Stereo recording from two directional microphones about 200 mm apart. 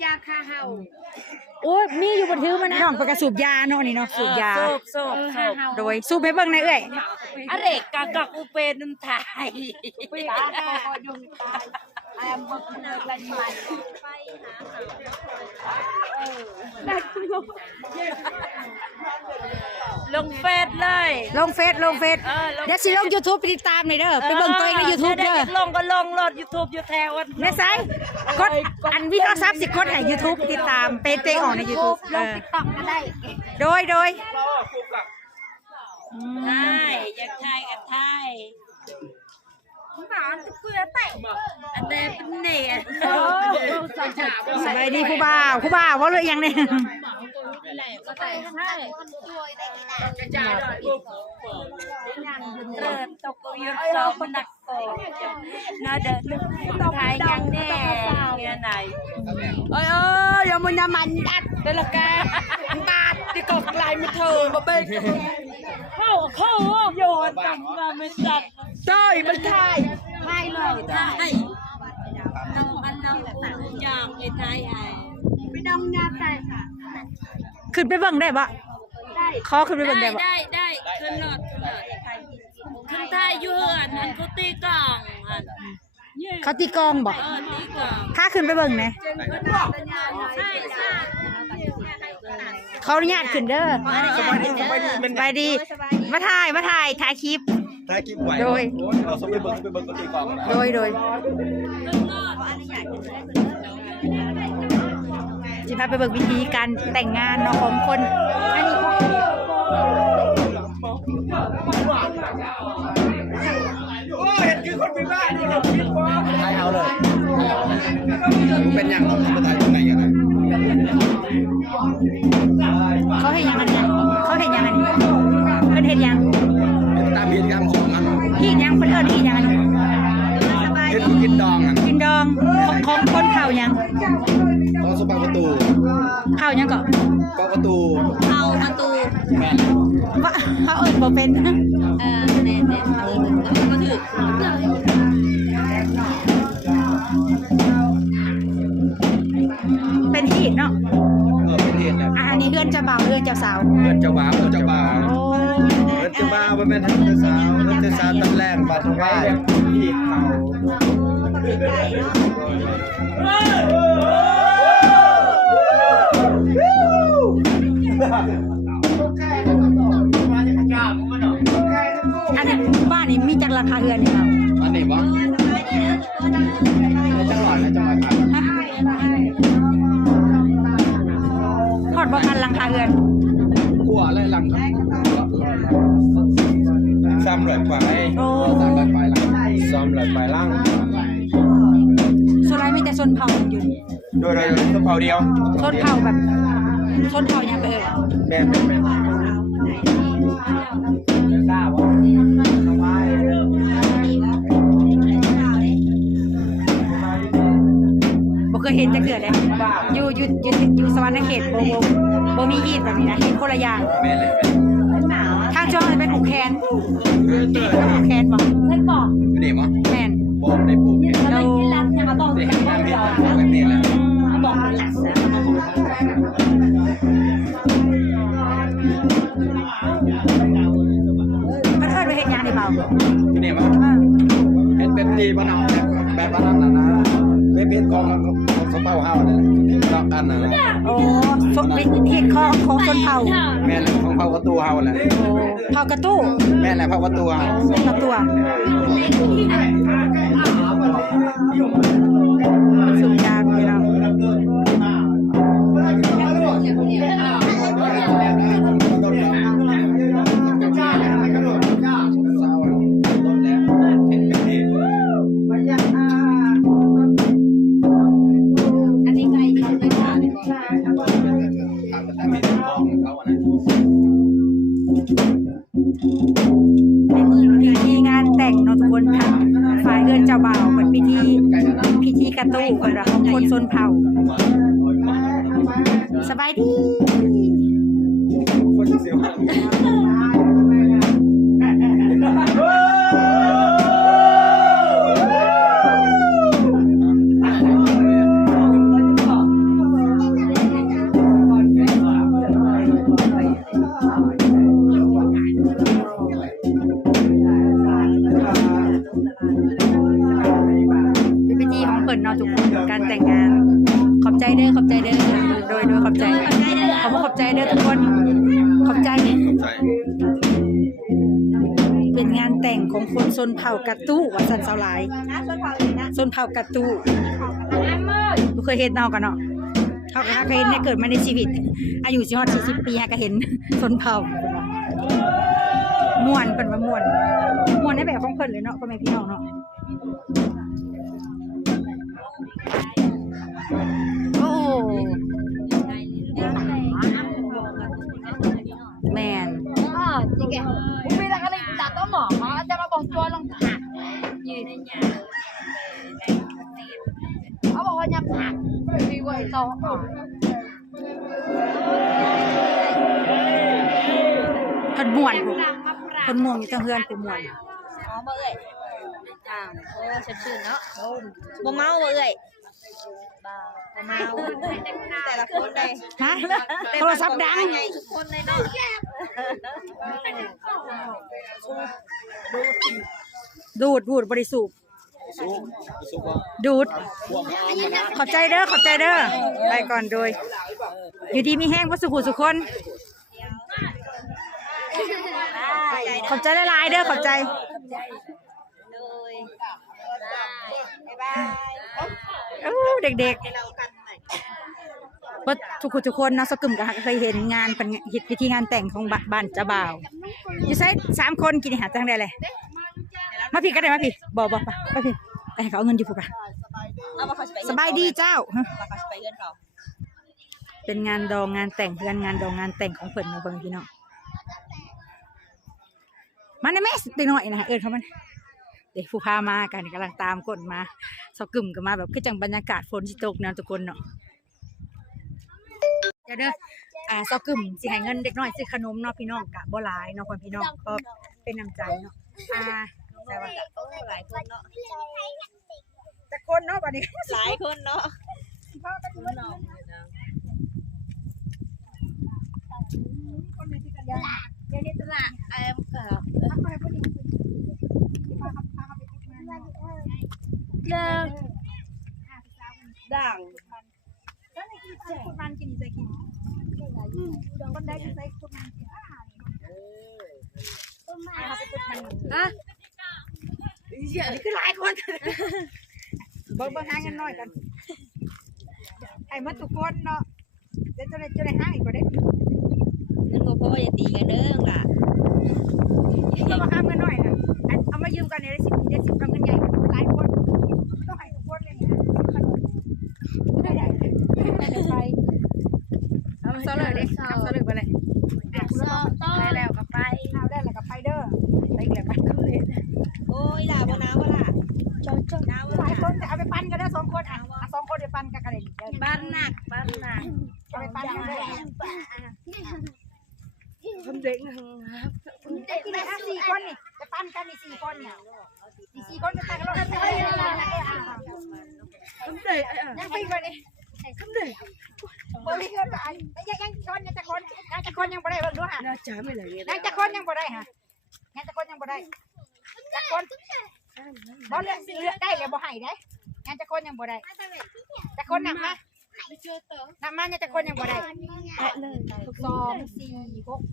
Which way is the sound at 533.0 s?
60° left (ahead or behind).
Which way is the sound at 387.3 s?
50° left (ahead or behind).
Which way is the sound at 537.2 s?
50° left (ahead or behind).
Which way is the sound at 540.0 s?
5° right (ahead or behind).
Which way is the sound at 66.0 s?
35° right (ahead or behind).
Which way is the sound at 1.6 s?
20° left (ahead or behind).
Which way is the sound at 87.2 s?
60° left (ahead or behind).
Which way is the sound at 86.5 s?
15° left (ahead or behind).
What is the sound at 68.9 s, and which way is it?
Speech, 65° right (ahead or behind).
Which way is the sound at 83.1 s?
65° left (ahead or behind).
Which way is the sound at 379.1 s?
5° left (ahead or behind).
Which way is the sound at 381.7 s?
25° left (ahead or behind).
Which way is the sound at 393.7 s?
55° right (ahead or behind).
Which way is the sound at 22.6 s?
15° left (ahead or behind).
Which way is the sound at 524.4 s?
60° left (ahead or behind).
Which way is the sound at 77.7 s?
5° right (ahead or behind).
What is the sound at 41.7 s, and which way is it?
Speech, 50° left (ahead or behind).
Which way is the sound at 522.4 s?
55° right (ahead or behind).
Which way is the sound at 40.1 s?
60° right (ahead or behind).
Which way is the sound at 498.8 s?
35° right (ahead or behind).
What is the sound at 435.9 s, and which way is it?
Music, 50° left (ahead or behind).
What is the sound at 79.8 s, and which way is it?
A woman's voice, 60° left (ahead or behind).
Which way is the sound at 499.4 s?
60° right (ahead or behind).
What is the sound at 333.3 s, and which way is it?
Speech, centre (ahead or behind).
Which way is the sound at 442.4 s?
15° right (ahead or behind).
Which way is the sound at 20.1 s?
Centre (ahead or behind).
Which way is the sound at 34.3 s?
60° right (ahead or behind).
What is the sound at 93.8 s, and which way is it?
Speech, 60° right (ahead or behind).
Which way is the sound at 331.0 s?
35° left (ahead or behind).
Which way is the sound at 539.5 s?
30° left (ahead or behind).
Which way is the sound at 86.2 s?
35° left (ahead or behind).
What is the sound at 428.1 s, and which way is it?
A man's voice, 55° right (ahead or behind).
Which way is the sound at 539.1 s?
50° left (ahead or behind).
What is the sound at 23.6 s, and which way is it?
Speech, 30° left (ahead or behind).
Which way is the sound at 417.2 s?
25° left (ahead or behind).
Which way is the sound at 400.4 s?
5° right (ahead or behind).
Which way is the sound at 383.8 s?
10° left (ahead or behind).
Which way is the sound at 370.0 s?
55° left (ahead or behind).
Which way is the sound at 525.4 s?
10° left (ahead or behind).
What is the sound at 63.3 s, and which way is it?
Speech, 40° left (ahead or behind).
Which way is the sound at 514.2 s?
55° right (ahead or behind).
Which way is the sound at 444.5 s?
35° left (ahead or behind).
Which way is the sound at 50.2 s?
65° right (ahead or behind).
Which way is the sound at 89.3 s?
60° left (ahead or behind).